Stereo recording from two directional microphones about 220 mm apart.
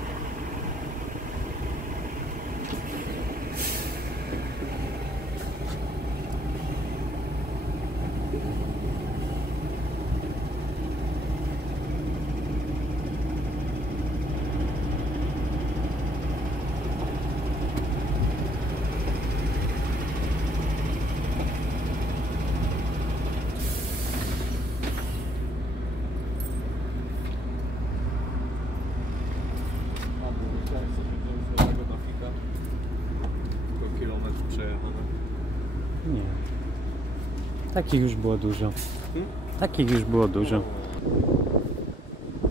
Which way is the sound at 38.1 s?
25° right (ahead or behind).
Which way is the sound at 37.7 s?
15° right (ahead or behind).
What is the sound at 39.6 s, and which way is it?
Speech, 10° right (ahead or behind).